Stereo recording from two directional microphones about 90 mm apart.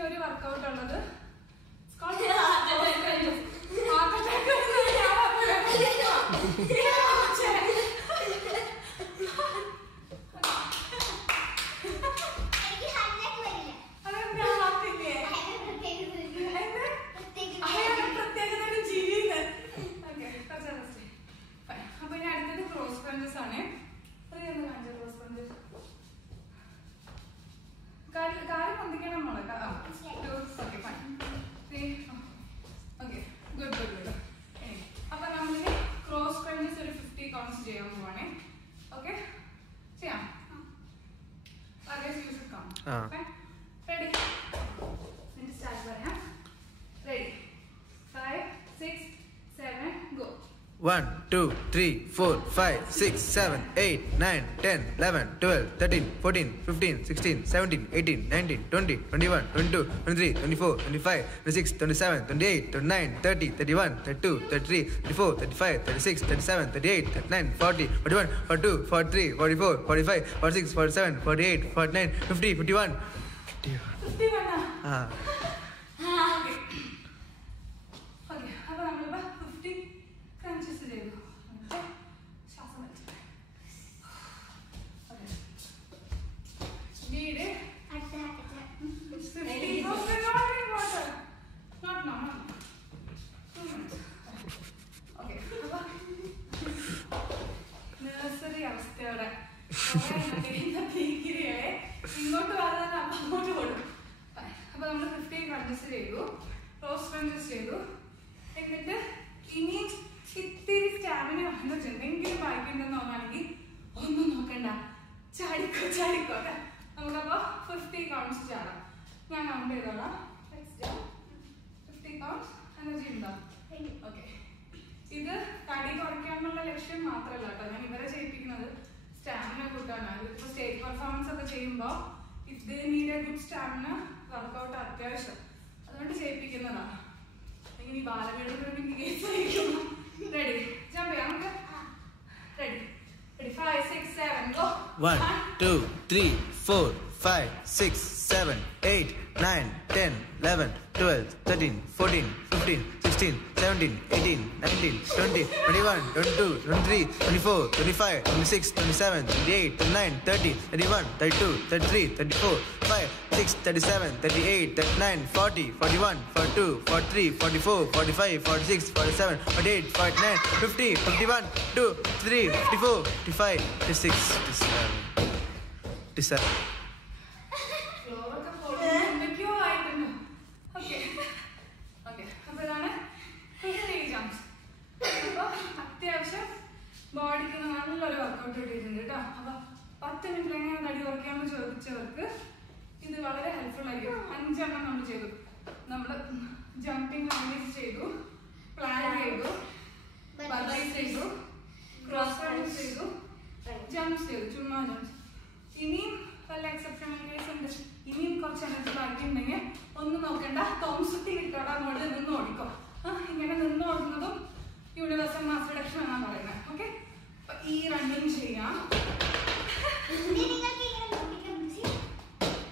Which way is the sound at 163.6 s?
25° left (ahead or behind).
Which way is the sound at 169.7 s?
20° left (ahead or behind).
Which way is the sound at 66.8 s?
15° left (ahead or behind).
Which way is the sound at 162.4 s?
5° left (ahead or behind).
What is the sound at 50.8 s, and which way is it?
A man's voice, 10° left (ahead or behind).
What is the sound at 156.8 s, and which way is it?
Speech, 30° left (ahead or behind).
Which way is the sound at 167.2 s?
25° left (ahead or behind).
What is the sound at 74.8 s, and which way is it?
Speech, 10° left (ahead or behind).